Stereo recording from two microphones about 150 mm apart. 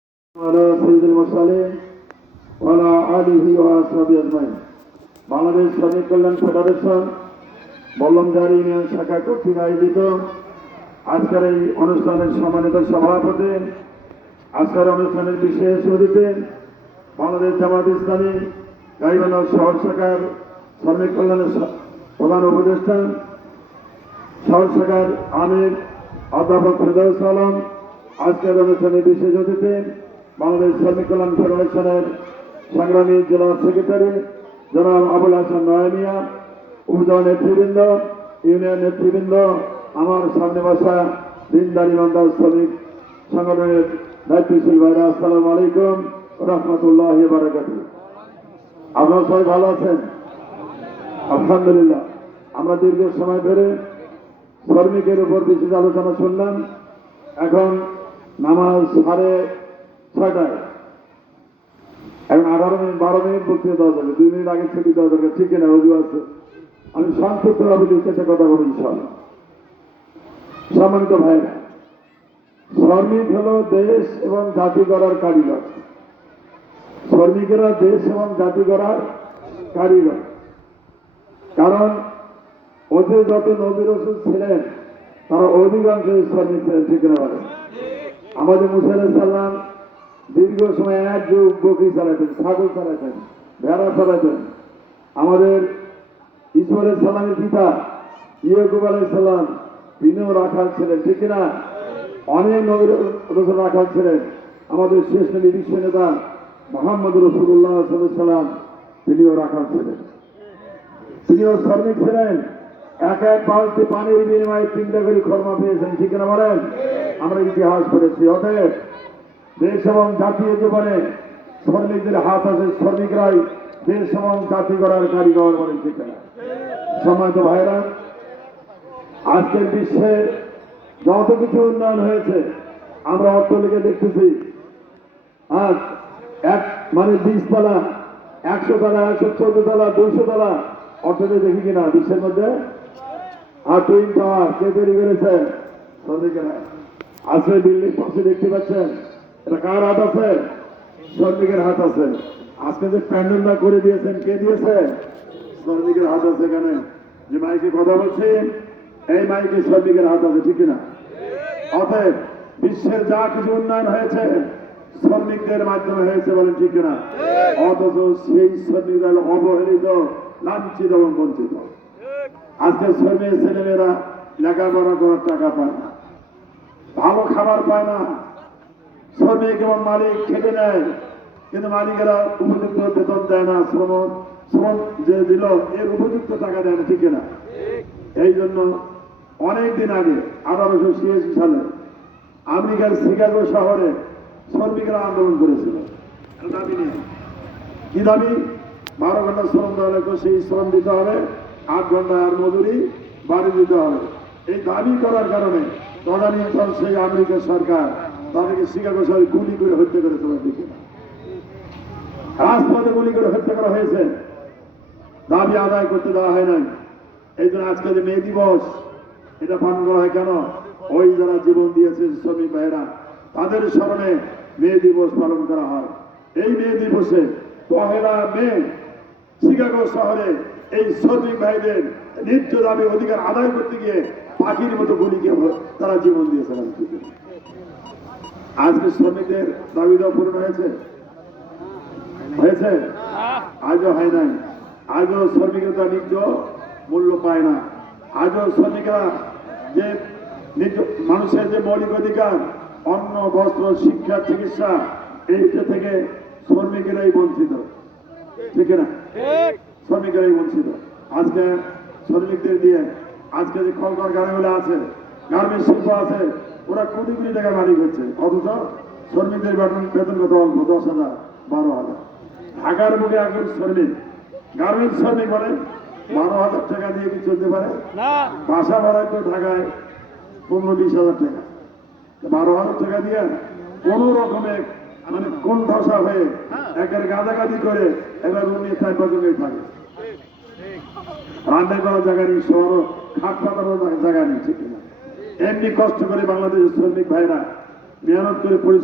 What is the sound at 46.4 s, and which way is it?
A man's voice, 5° right (ahead or behind).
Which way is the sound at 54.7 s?
15° right (ahead or behind).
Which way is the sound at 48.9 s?
15° right (ahead or behind).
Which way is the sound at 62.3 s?
10° right (ahead or behind).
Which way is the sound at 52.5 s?
10° right (ahead or behind).